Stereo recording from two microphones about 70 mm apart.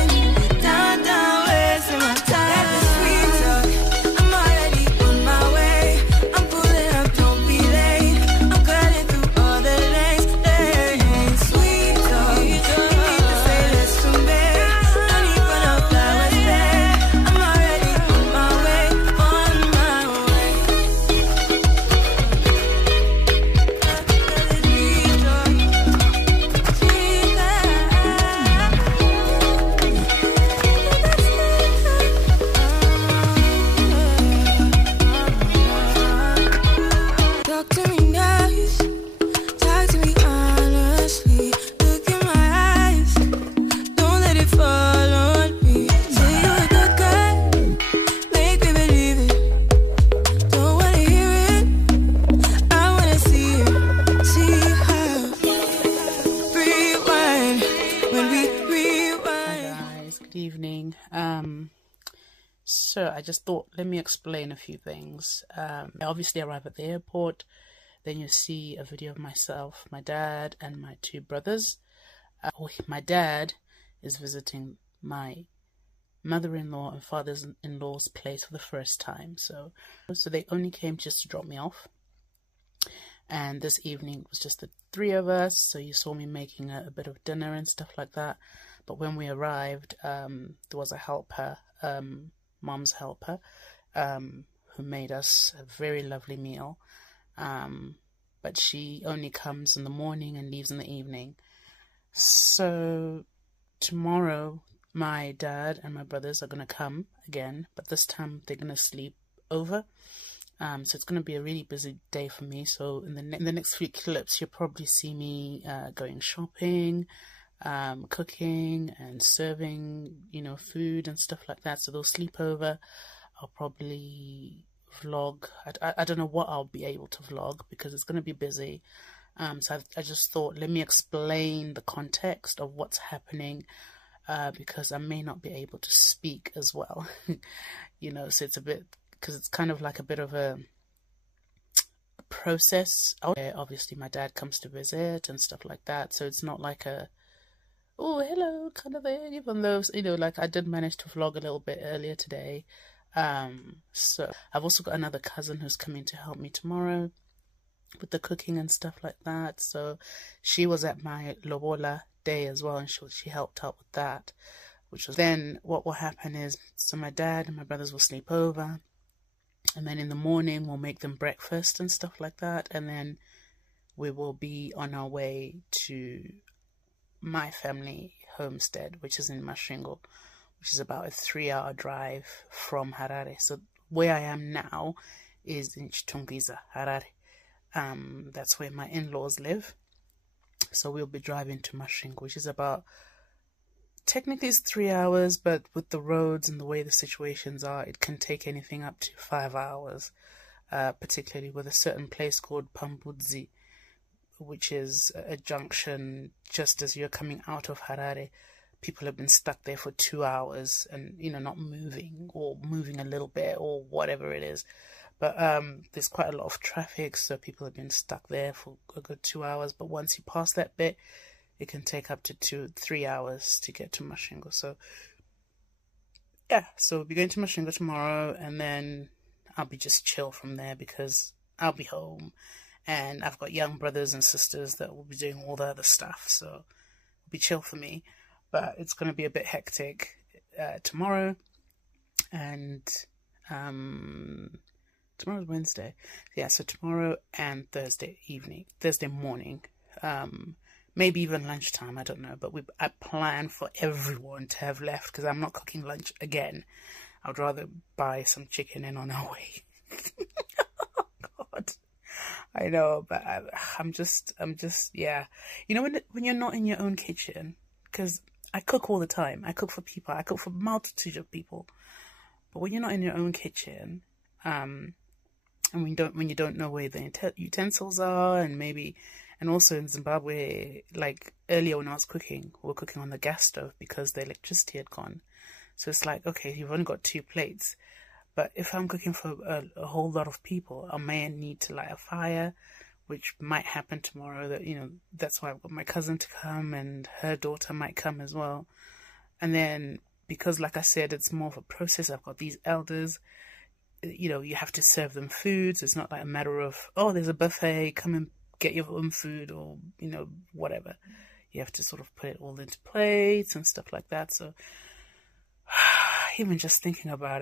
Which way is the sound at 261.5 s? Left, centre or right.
Right.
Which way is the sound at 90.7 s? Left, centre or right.
Right.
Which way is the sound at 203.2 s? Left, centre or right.
Right.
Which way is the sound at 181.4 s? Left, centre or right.
Right.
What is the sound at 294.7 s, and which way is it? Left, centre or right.
Speech, right.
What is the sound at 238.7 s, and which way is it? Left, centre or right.
Speech, right.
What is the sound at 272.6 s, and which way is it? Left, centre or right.
Speech, right.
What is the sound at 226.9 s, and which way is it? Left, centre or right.
Speech, right.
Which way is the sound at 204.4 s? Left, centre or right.
Centre.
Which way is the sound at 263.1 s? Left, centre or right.
Right.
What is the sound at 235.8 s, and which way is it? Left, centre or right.
Speech, centre.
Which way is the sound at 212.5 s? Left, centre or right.
Centre.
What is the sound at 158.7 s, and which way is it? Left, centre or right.
Speech, right.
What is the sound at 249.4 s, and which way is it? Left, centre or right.
Speech, right.